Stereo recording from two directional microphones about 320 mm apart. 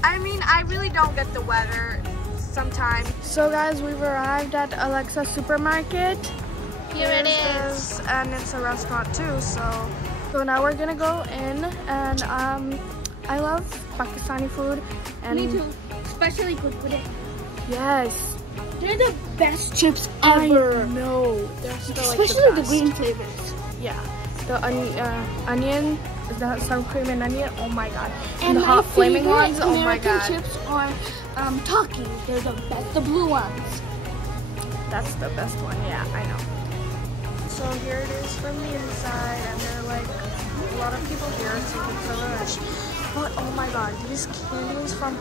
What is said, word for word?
I mean, I really don't get the weather sometimes. So guys, we've arrived at Alexa Supermarket. Here it is. And it's a restaurant too, so. So now we're gonna go in, and um, I love Pakistani food. And me too, especially with it. Yes. They're the best chips ever. No, they're still especially like the, the green flavors. Yeah, the onion, uh, onion, the sour cream and onion. Oh my god! And, and the hot flaming ones. Oh my god! Chips are um, Takis. They're the best. The blue ones. That's the best one. Yeah, I know. So here it is from the inside, and there are like a lot of people here, so thank you so much. But oh my god, these candies from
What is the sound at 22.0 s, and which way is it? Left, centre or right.
A woman's voice, centre.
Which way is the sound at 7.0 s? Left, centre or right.
Centre.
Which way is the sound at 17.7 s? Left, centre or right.
Centre.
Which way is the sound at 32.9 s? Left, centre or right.
Centre.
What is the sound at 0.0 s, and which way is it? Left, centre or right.
Speech, centre.